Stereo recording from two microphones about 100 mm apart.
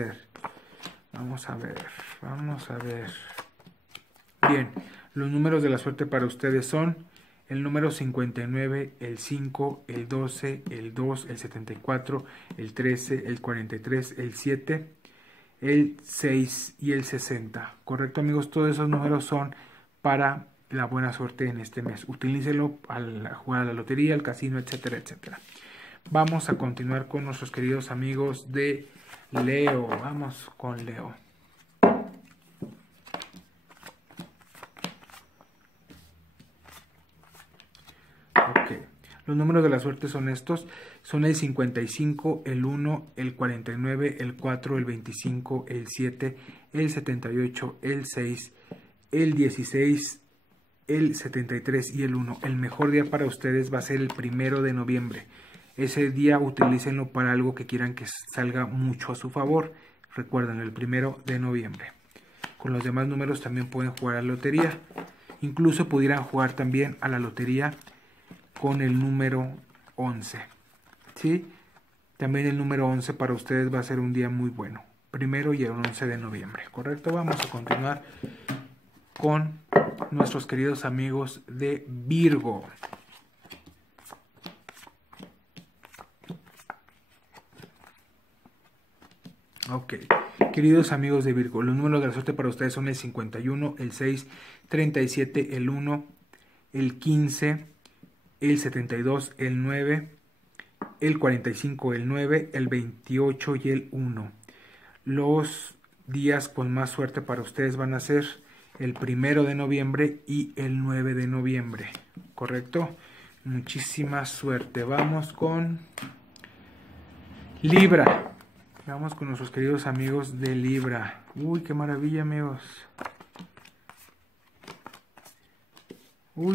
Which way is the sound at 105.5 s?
10° right (ahead or behind).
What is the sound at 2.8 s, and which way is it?
Speech, 15° left (ahead or behind).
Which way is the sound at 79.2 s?
Centre (ahead or behind).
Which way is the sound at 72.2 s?
15° right (ahead or behind).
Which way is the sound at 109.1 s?
10° right (ahead or behind).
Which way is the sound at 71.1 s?
15° right (ahead or behind).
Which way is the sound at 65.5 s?
10° right (ahead or behind).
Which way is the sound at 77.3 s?
10° left (ahead or behind).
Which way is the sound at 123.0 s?
5° right (ahead or behind).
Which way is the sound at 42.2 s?
5° right (ahead or behind).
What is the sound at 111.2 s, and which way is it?
Speech, 10° right (ahead or behind).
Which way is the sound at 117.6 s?
Centre (ahead or behind).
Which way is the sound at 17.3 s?
35° right (ahead or behind).